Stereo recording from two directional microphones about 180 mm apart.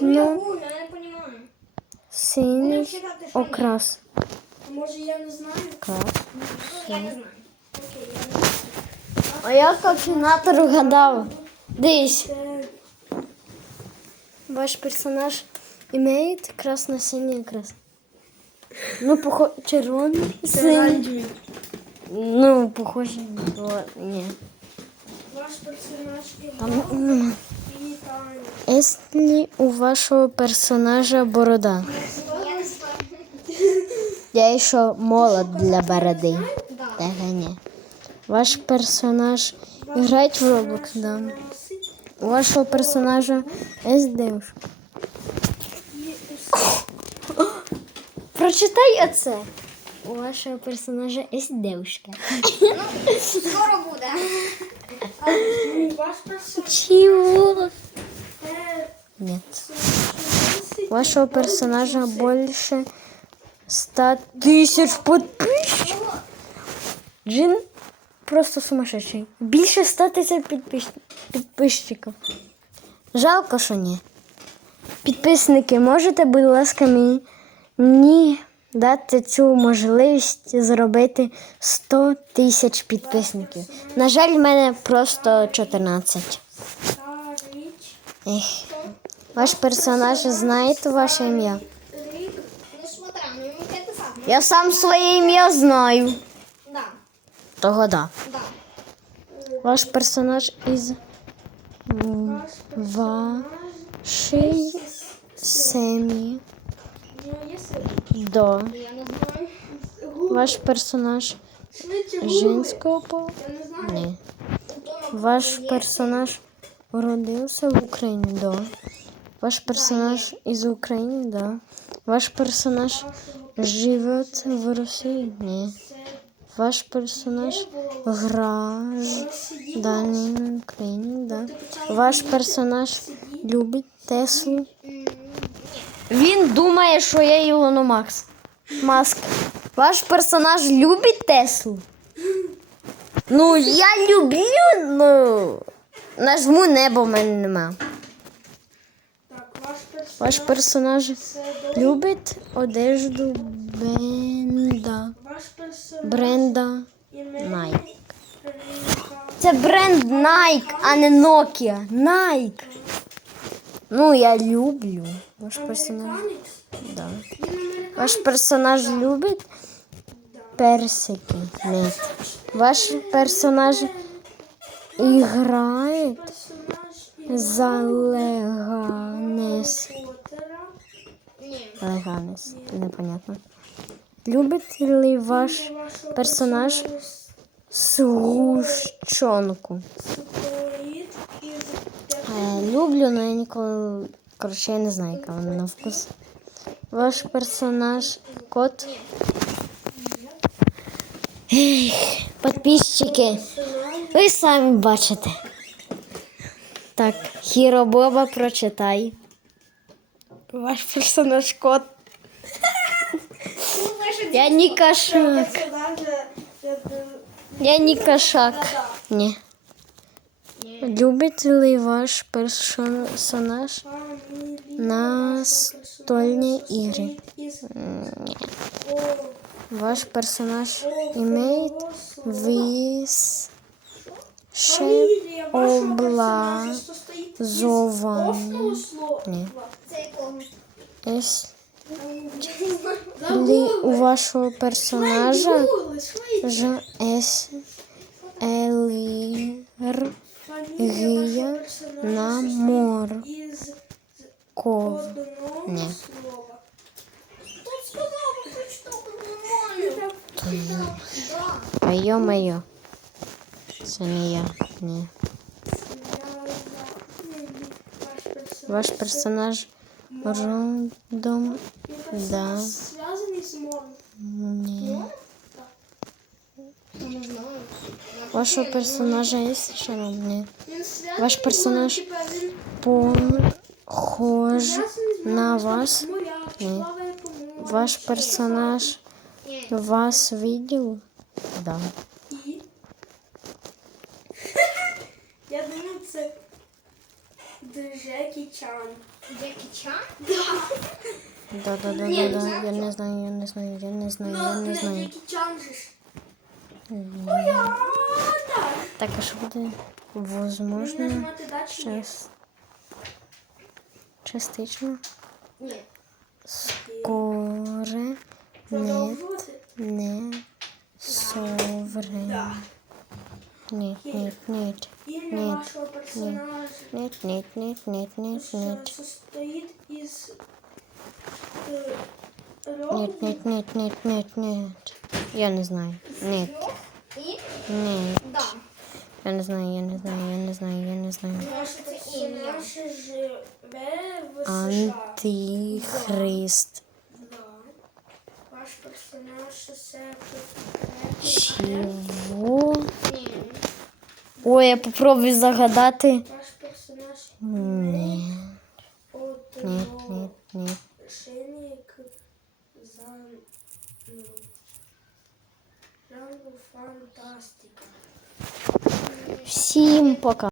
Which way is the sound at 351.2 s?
5° right (ahead or behind).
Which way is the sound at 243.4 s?
20° right (ahead or behind).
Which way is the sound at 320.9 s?
20° right (ahead or behind).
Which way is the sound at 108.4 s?
35° right (ahead or behind).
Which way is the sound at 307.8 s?
45° left (ahead or behind).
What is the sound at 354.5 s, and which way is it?
Speech, centre (ahead or behind).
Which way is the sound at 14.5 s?
15° right (ahead or behind).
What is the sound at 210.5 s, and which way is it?
Speech, 30° right (ahead or behind).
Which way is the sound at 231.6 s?
20° right (ahead or behind).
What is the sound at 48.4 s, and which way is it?
Speech, 5° right (ahead or behind).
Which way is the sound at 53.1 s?
35° left (ahead or behind).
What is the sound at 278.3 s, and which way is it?
A woman's voice, 30° right (ahead or behind).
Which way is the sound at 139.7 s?
15° right (ahead or behind).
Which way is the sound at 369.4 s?
Centre (ahead or behind).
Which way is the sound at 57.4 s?
30° right (ahead or behind).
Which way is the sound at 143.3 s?
20° right (ahead or behind).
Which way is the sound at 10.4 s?
20° right (ahead or behind).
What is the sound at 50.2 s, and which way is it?
Speech, 15° left (ahead or behind).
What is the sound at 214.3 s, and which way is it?
A woman's voice, 70° right (ahead or behind).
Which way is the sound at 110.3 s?
25° right (ahead or behind).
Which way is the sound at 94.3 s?
15° right (ahead or behind).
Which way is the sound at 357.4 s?
15° right (ahead or behind).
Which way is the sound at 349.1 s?
40° left (ahead or behind).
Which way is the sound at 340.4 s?
15° right (ahead or behind).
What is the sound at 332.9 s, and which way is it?
Speech, 20° right (ahead or behind).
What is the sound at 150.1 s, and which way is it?
Speech, 20° right (ahead or behind).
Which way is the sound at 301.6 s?
25° right (ahead or behind).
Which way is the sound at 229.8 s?
20° right (ahead or behind).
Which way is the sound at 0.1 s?
15° right (ahead or behind).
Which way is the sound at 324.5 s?
20° right (ahead or behind).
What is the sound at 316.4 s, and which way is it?
Speech, 20° right (ahead or behind).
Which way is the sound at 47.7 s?
5° left (ahead or behind).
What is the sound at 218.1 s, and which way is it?
Speech, 20° right (ahead or behind).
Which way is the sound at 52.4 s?
20° left (ahead or behind).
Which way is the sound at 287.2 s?
20° right (ahead or behind).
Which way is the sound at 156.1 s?
25° right (ahead or behind).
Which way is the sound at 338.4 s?
15° right (ahead or behind).